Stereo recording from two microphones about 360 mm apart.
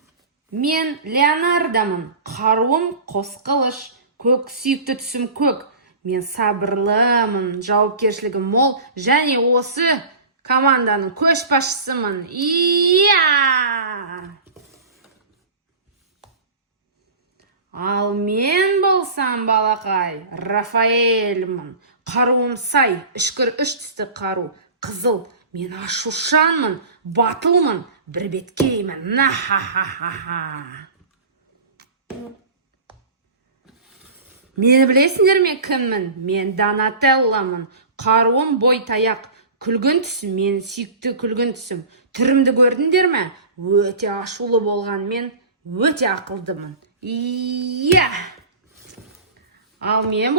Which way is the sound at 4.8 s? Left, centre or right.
Right.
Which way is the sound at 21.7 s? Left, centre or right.
Right.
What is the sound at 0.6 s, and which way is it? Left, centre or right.
Speech, right.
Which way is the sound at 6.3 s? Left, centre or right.
Right.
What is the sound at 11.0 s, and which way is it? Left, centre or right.
Speech, right.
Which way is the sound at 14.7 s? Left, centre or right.
Centre.